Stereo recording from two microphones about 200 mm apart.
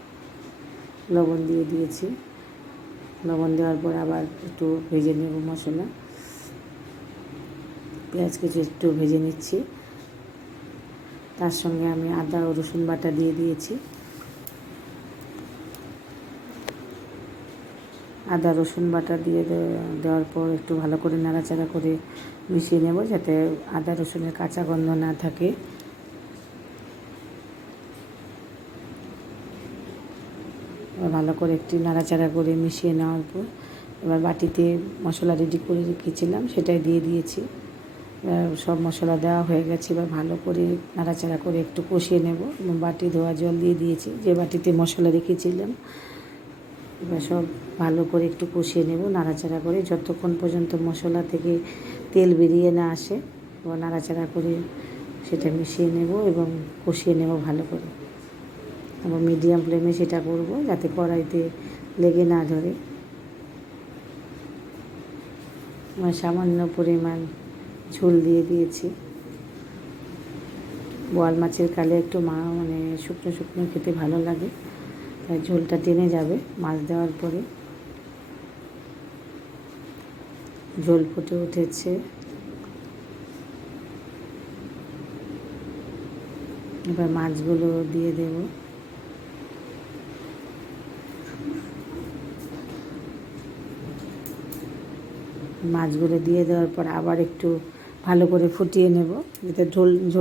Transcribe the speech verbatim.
লবণ দিয়ে দিয়েছি। লবণ দেওয়ার পর আবার একটু ভেজে নেব মশলা। পেঁয়াজ কুচি একটু ভেজে নিচ্ছি। তার সঙ্গে আমি আদা ও রসুন বাটা দিয়ে দিয়েছি। আদা রসুন বাটা দিয়ে দেওয়ার পর একটু ভালো করে নাড়াচাড়া করে মিশিয়ে নেব, যাতে আদা রসুনের কাঁচা গন্ধ না থাকে। ভালো করে একটু নাড়াচাড়া করে মিশিয়ে নেওয়ার পর এবার বাটিতে মশলা রেডি করে রেখেছিলাম সেটাই দিয়ে দিয়েছি। সব মশলা দেওয়া হয়ে গেছে। এবার ভালো করে নাড়াচাড়া করে একটু কষিয়ে নেব এবং বাটি ধোয়া জল দিয়ে দিয়েছি যে বাটিতে মশলা রেখেছিলাম। এবার সব ভালো করে একটু কষিয়ে নেব নাড়াচাড়া করে, যতক্ষণ পর্যন্ত মশলা থেকে তেল বেরিয়ে না আসে। এবং নাড়াচাড়া করে সেটা মিশিয়ে নেব এবং কষিয়ে নেব ভালো করে। এবং মিডিয়াম ফ্লেমে সেটা করব যাতে কড়াইতে লেগে না ধরে। আমার সামান্য পরিমাণ ঝোল দিয়ে দিয়েছি। বোয়াল মাছের কালে একটু মা মানে শুকনো শুকনো খেতে ভালো লাগে, তাই ঝোলটা টেনে যাবে মাছ দেওয়ার পরে। ঝোল ফুটে উঠেছে। এবার মাছগুলো দিয়ে দেব। মাছগুলো দিয়ে দেওয়ার পর আবার একটু ভালো করে ফুটিয়ে নেব যাতে ঝোল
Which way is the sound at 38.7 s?
15° right (ahead or behind).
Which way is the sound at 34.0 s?
25° right (ahead or behind).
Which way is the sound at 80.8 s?
10° right (ahead or behind).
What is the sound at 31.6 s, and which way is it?
Speech, 25° right (ahead or behind).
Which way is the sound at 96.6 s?
Centre (ahead or behind).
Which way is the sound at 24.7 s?
30° right (ahead or behind).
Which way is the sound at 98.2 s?
15° right (ahead or behind).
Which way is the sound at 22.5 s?
15° right (ahead or behind).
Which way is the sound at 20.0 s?
25° right (ahead or behind).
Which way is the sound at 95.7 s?
10° right (ahead or behind).